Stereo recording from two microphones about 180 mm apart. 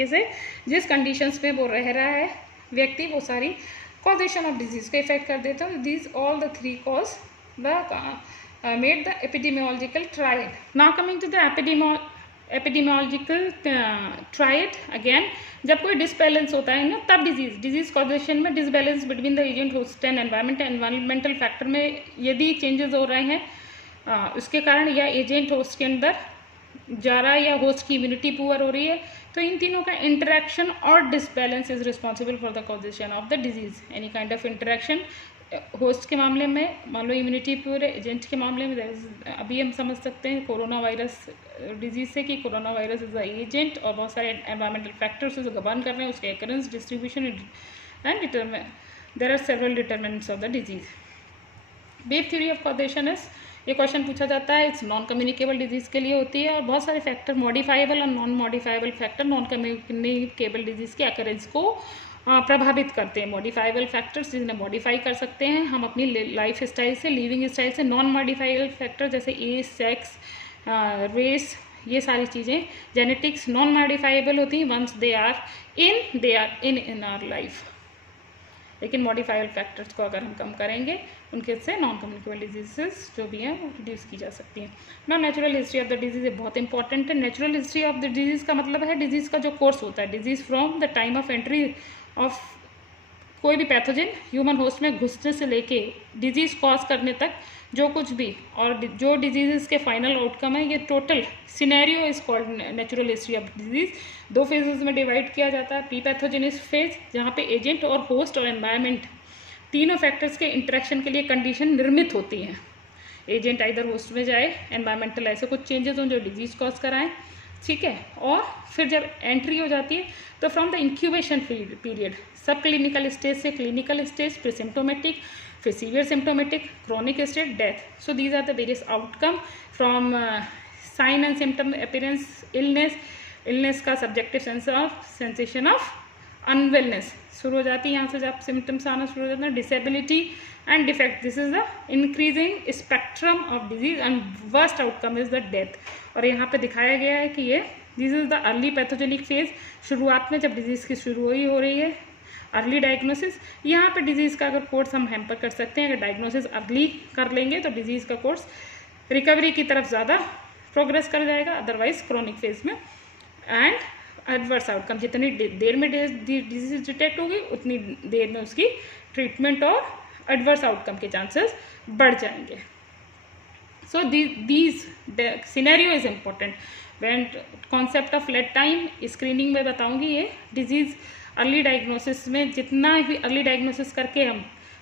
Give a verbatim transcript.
से जिस कंडीशंस पे वो रह रहा है व्यक्ति, वो सारी कॉजेशन ऑफ डिजीज़ को इफेक्ट कर देता है. These all the three cause the made the epidemiological triad. Now coming to the एपिडेमियो epidemiological triad. Again जब कोई डिसबैलेंस होता है ना, तब डिजीज डिजीज कॉजेशन में disbalance between the agent host and environment environmental factor में यदि चेंजेस हो रहे हैं uh, उसके कारण, या एजेंट होस्ट के अंदर जा रहा है, या होस्ट की इम्यूनिटी पुअर हो रही है, तो इन तीनों का इंटरेक्शन और disbalance is responsible for the causation of the disease. Any kind of interaction, host के मामले में मान लो इम्यूनिटी पुअर है, एजेंट के मामले में अभी हम समझ सकते हैं कोरोना वायरस डिजीज से कि corona virus is the agent, और बहुत सारे एनवायरमेंटल फैक्टर्स जो गवर्न कर रहे हैं उसके एकरेंस, distribution and determine there are several determinants of the disease. Wave theory of causation is, ये क्वेश्चन पूछा जाता है, इट्स नॉन कम्युनिकेबल डिजीज़ के लिए होती है, और बहुत सारे फैक्टर मॉडिफाइबल और non modifiable factor non communicable disease के अकरेंस को प्रभावित करते हैं. मॉडिफाइबल फैक्टर्स जिन्हें मॉडिफाई कर सकते हैं हम अपनी लाइफ स्टाइल से, लिविंग स्टाइल से. नॉन मॉडिफाइबल फैक्टर जैसे एज, सेक्स, रेस, ये सारी चीज़ें जेनेटिक्स नॉन मॉडिफाइबल होती हैं once they are in they are in in our life. लेकिन मॉडिफाइबल फैक्टर्स को अगर हम कम करेंगे उनके से नॉन कम्युनिकेबल डिजीजेस जो भी हैं वो रिड्यूस की जा सकती हैं. ना natural history of the disease बहुत इंपॉर्टेंट है. Natural history of the disease का मतलब है डिजीज़ का जो कोर्स होता है, disease from the time of entry of कोई भी पैथोजन ह्यूमन होस्ट में घुसने से लेके डिजीज़ कॉज करने तक जो कुछ भी, और जो डिजीज़ के फाइनल आउटकम है, ये total scenario is called natural history of disease. दो फेजेस में डिवाइड किया जाता है. प्री पैथोजेनिस फेज, जहाँ पे एजेंट और होस्ट और एनवायरनमेंट तीनों फैक्टर्स के इंटरेक्शन के लिए कंडीशन निर्मित होती हैं. एजेंट आइदर होस्ट में जाए, एनवायरमेंटल ऐसे कुछ चेंजेस हों जो डिजीज़ कॉज कराएं, ठीक है. और फिर जब एंट्री हो जाती है तो फ्रॉम द इंक्यूबेशन पीरियड, सब क्लिनिकल स्टेज से क्लिनिकल स्टेज, फिर सिम्टोमेटिक, फिर severe symptomatic, chronic stage, death. So these are the various outcome from sign and symptom appearance, illness, illness का subjective sense of sensation of अनवेलनेस शुरू हो जाती है. यहाँ से जब सिम्टम्स आना शुरू हो जाते हैं, disability and defect, this is the increasing spectrum of disease and worst outcome is the death. और यहाँ पे दिखाया गया है कि ये this is the early pathogenic phase, शुरुआत में जब डिजीज़ की शुरू ही हो रही है, अर्ली डायग्नोसिस. यहाँ पे डिजीज़ का अगर कोर्स हम हैम्पर कर सकते हैं, अगर डायग्नोसिस अर्ली कर लेंगे तो डिजीज़ का कोर्स रिकवरी की तरफ ज़्यादा प्रोग्रेस कर जाएगा, अदरवाइज क्रोनिक फेज में. एंड एडवर्स आउटकम, जितनी देर में डिजीज डिटेक्ट होगी उतनी देर में उसकी ट्रीटमेंट और एडवर्स आउटकम के चांसेस बढ़ जाएंगे. So these scenario is important. When concept of late time screening में बताऊंगी, ये डिजीज़ अर्ली डायग्नोसिस में जितना भी अर्ली डायग्नोसिस करके हम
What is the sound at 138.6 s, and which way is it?
A woman's voice, 70° left (ahead or behind).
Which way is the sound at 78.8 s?
65° left (ahead or behind).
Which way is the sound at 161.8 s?
65° left (ahead or behind).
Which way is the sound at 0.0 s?
70° left (ahead or behind).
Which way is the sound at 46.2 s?
65° left (ahead or behind).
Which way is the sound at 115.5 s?
65° left (ahead or behind).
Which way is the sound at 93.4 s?
65° left (ahead or behind).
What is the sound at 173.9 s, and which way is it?
A woman's voice, 65° left (ahead or behind).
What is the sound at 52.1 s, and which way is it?
A woman's voice, 65° left (ahead or behind).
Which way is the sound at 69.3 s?
70° left (ahead or behind).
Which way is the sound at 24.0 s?
60° left (ahead or behind).